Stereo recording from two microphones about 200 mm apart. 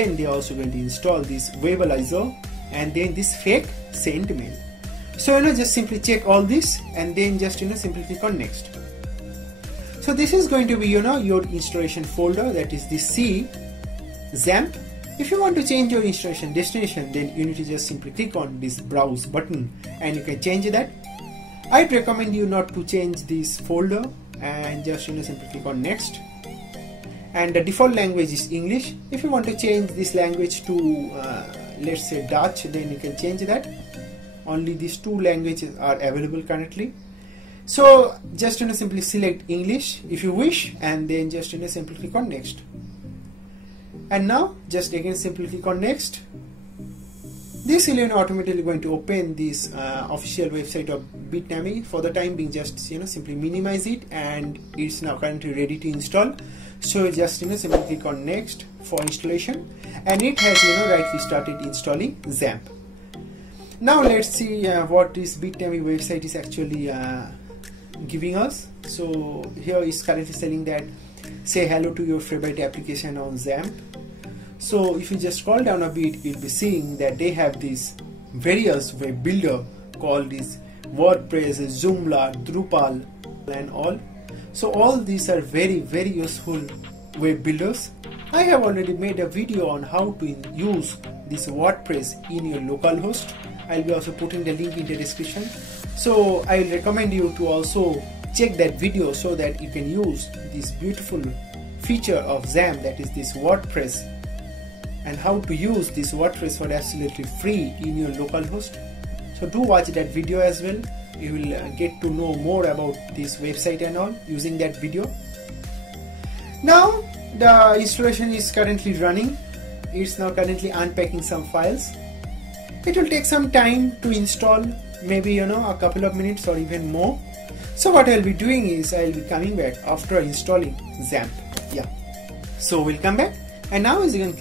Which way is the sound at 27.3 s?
40° right (ahead or behind).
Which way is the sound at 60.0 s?
Centre (ahead or behind).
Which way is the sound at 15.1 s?
35° right (ahead or behind).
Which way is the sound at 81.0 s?
40° right (ahead or behind).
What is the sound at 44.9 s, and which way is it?
Speech, 40° right (ahead or behind).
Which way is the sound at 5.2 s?
40° right (ahead or behind).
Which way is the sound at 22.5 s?
35° right (ahead or behind).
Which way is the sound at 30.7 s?
Centre (ahead or behind).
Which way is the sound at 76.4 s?
40° right (ahead or behind).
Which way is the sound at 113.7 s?
45° right (ahead or behind).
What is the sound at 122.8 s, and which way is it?
Speech, 40° right (ahead or behind).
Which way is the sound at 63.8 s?
40° right (ahead or behind).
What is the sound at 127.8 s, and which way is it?
Speech, 40° right (ahead or behind).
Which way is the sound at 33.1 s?
40° right (ahead or behind).